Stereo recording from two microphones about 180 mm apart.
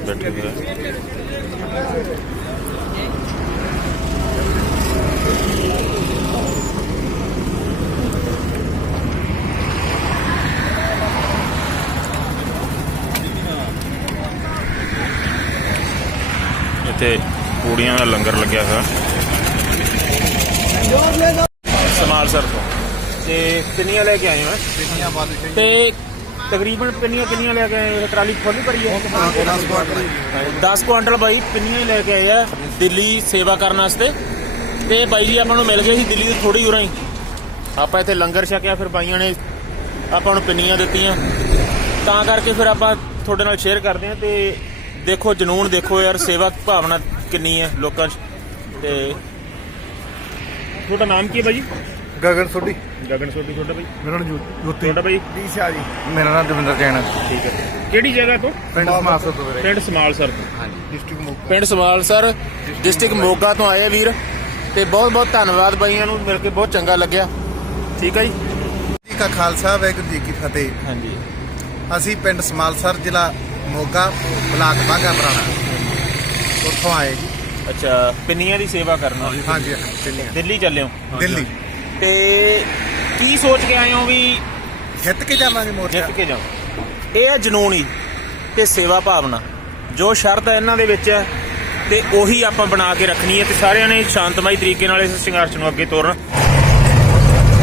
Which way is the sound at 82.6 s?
60° left (ahead or behind).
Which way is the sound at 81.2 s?
Centre (ahead or behind).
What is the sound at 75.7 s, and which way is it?
Vehicle, 70° left (ahead or behind).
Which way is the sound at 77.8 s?
20° right (ahead or behind).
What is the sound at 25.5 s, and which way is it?
Speech, 25° right (ahead or behind).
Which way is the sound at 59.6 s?
60° right (ahead or behind).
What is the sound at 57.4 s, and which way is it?
Speech, 55° left (ahead or behind).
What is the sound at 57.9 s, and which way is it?
Speech, 60° right (ahead or behind).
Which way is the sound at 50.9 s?
50° right (ahead or behind).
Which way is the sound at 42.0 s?
25° right (ahead or behind).